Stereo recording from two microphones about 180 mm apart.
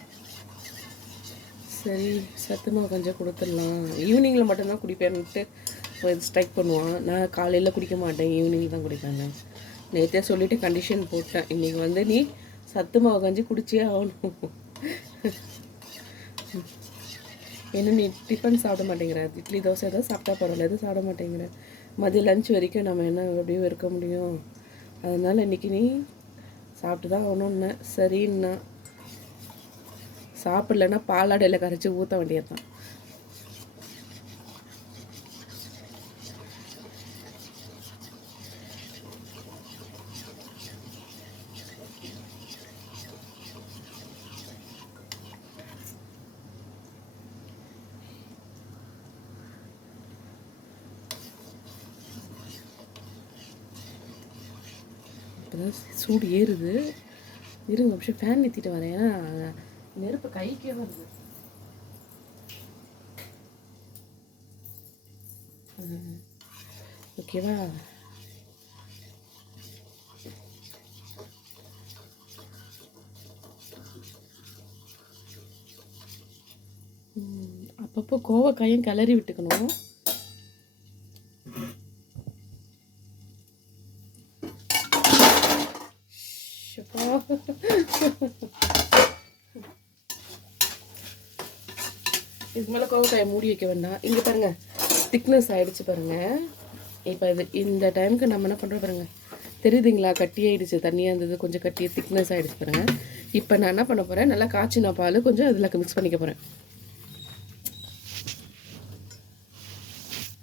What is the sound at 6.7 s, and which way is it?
Speech, 60° left (ahead or behind).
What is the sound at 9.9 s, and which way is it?
Speech, 65° left (ahead or behind).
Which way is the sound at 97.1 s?
55° left (ahead or behind).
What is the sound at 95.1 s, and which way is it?
Speech, 60° left (ahead or behind).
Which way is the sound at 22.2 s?
60° left (ahead or behind).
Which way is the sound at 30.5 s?
65° left (ahead or behind).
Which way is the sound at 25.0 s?
55° left (ahead or behind).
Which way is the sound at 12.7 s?
55° left (ahead or behind).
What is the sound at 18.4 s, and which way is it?
Speech, 70° left (ahead or behind).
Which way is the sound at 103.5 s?
70° left (ahead or behind).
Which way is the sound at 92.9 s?
60° left (ahead or behind).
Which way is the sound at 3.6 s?
70° left (ahead or behind).